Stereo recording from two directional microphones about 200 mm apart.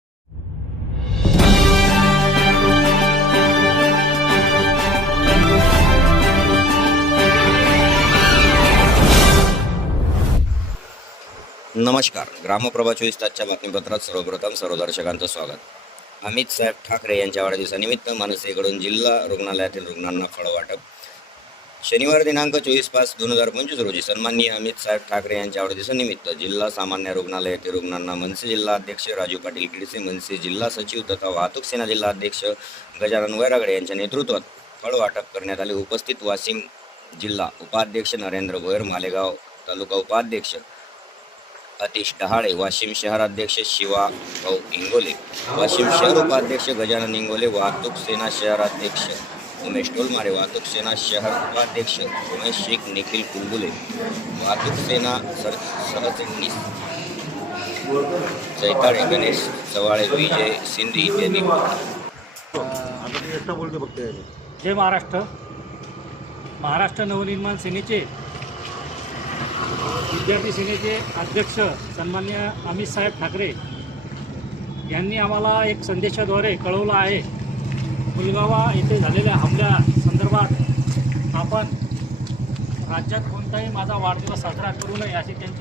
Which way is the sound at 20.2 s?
55° left (ahead or behind).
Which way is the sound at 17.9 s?
55° left (ahead or behind).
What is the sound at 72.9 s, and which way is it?
Speech, 40° right (ahead or behind).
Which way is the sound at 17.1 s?
Centre (ahead or behind).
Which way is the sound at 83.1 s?
40° right (ahead or behind).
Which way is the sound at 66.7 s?
40° right (ahead or behind).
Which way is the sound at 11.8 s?
5° right (ahead or behind).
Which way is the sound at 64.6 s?
40° right (ahead or behind).